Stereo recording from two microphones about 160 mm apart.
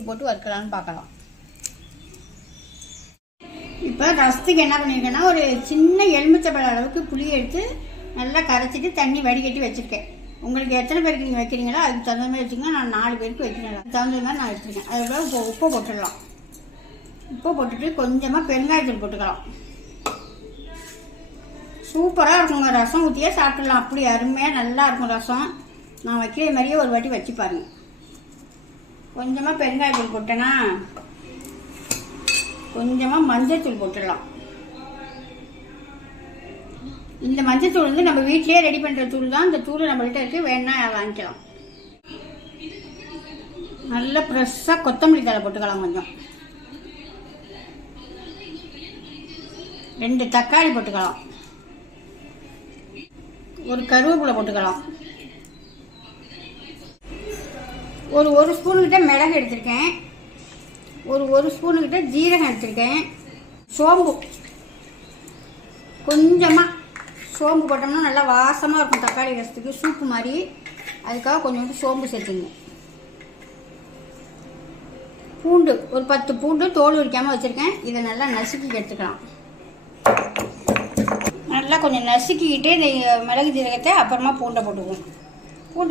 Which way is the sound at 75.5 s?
30° left (ahead or behind).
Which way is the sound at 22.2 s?
45° left (ahead or behind).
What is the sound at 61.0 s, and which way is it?
A woman's voice, 40° left (ahead or behind).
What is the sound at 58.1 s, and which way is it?
A woman's voice, 40° left (ahead or behind).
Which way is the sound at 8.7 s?
45° left (ahead or behind).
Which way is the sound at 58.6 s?
20° left (ahead or behind).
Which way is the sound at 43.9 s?
35° left (ahead or behind).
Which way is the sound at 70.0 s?
20° left (ahead or behind).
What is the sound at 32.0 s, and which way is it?
Cutlery, centre (ahead or behind).